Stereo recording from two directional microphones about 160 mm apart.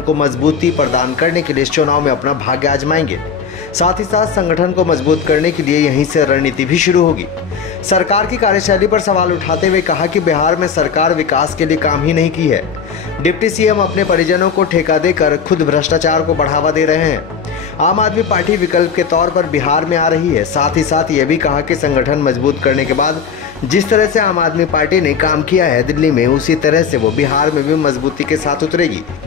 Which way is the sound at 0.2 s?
45° left (ahead or behind).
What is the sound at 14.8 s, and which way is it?
A man's voice, 55° left (ahead or behind).